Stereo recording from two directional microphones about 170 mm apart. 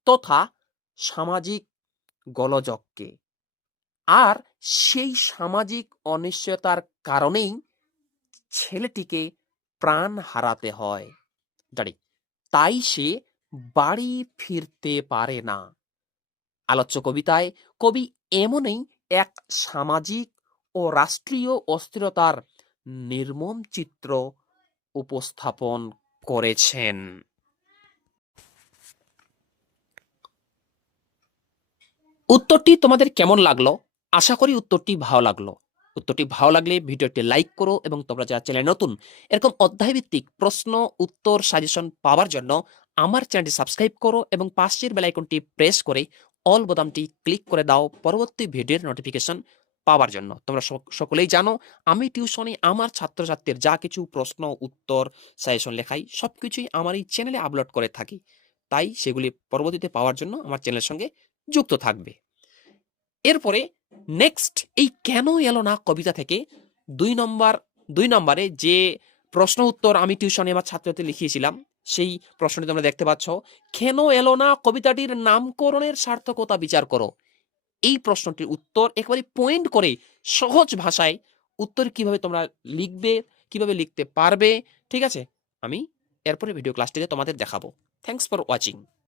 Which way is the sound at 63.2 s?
55° left (ahead or behind).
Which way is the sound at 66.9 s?
35° left (ahead or behind).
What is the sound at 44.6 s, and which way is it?
Speech, 45° left (ahead or behind).